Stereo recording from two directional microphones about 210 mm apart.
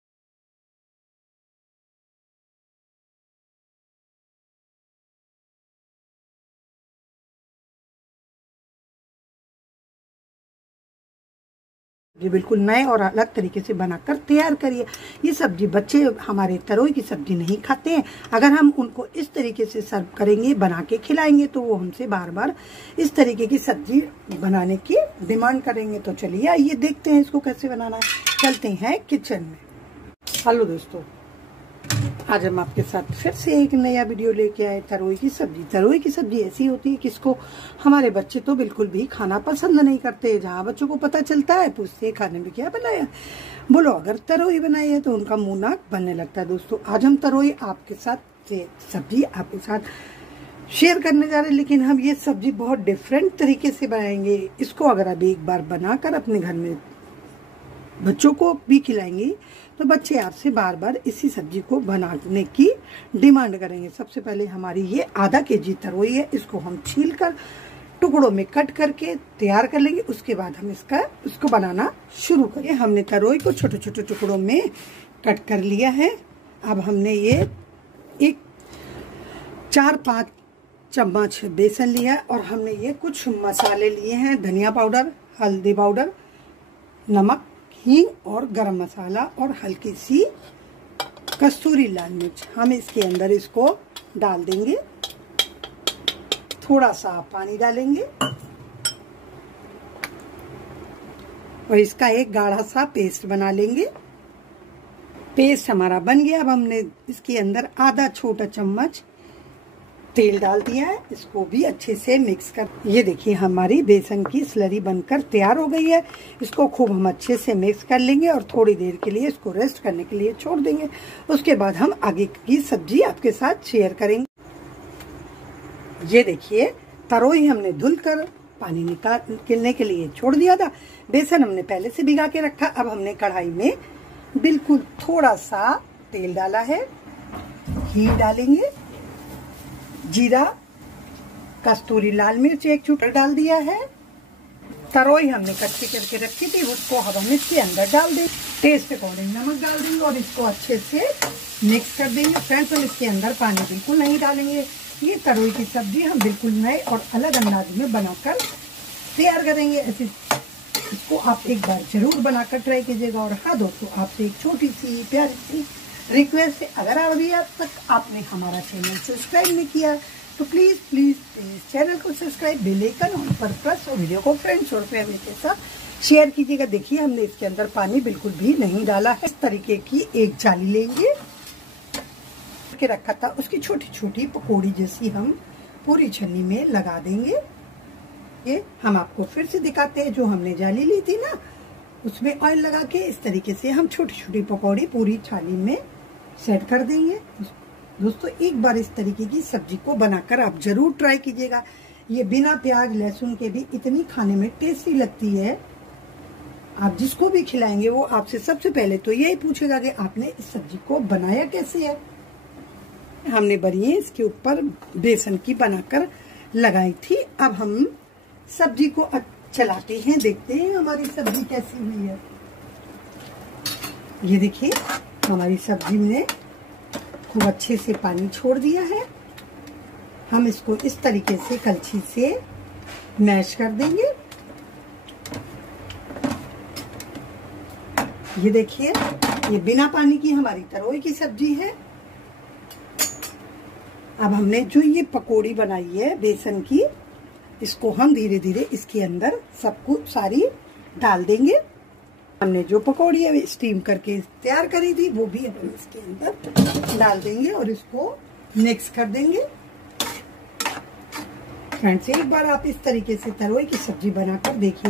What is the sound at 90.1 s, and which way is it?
Speech, 55° right (ahead or behind).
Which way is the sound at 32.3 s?
25° right (ahead or behind).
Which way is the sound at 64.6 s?
5° right (ahead or behind).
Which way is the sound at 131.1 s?
10° right (ahead or behind).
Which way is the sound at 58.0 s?
35° right (ahead or behind).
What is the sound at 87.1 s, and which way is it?
Speech, 25° right (ahead or behind).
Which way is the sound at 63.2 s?
30° right (ahead or behind).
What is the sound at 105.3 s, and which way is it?
Speech, 35° right (ahead or behind).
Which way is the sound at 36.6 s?
25° right (ahead or behind).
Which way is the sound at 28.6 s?
5° right (ahead or behind).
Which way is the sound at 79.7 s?
60° right (ahead or behind).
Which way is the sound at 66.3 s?
15° right (ahead or behind).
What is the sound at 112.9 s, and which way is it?
Speech, 10° right (ahead or behind).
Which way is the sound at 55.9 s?
15° right (ahead or behind).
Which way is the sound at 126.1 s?
Centre (ahead or behind).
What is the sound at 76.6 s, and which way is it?
Speech, 45° right (ahead or behind).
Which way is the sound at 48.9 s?
10° left (ahead or behind).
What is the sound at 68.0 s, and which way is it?
A woman's voice, 5° left (ahead or behind).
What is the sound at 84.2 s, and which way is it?
Speech, 45° right (ahead or behind).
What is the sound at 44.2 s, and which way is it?
A woman's voice, 30° right (ahead or behind).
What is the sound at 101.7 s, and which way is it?
Speech, 45° right (ahead or behind).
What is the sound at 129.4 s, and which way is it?
Speech, 5° right (ahead or behind).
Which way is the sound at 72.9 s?
40° right (ahead or behind).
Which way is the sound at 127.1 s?
10° right (ahead or behind).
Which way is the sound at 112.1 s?
40° right (ahead or behind).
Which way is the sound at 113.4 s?
5° left (ahead or behind).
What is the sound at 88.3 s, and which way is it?
Speech, 30° right (ahead or behind).